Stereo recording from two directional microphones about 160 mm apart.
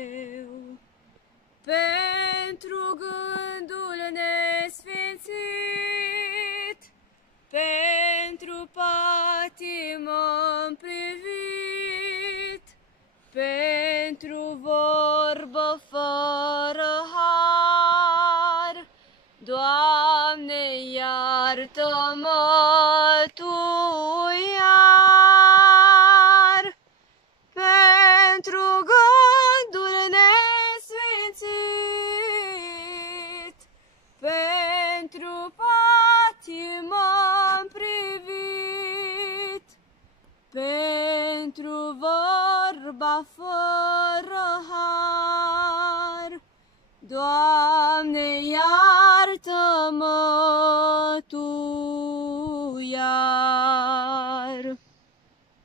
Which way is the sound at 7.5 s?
50° left (ahead or behind).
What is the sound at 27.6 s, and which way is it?
Female singing, 20° left (ahead or behind).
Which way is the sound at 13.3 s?
70° left (ahead or behind).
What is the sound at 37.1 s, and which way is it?
Female singing, 20° left (ahead or behind).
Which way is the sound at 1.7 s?
90° left.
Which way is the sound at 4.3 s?
90° left.